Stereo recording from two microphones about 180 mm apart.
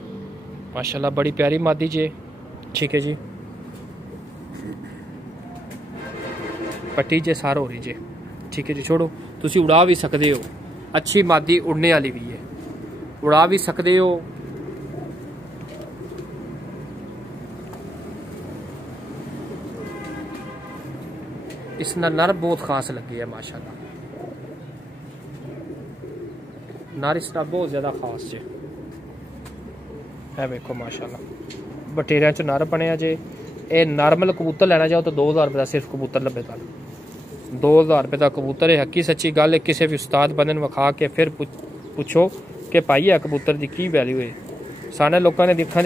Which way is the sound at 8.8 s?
20° right (ahead or behind).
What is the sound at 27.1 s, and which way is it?
Speech, 20° right (ahead or behind).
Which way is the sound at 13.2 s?
15° right (ahead or behind).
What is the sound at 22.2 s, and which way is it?
Speech, 20° right (ahead or behind).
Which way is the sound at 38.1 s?
20° right (ahead or behind).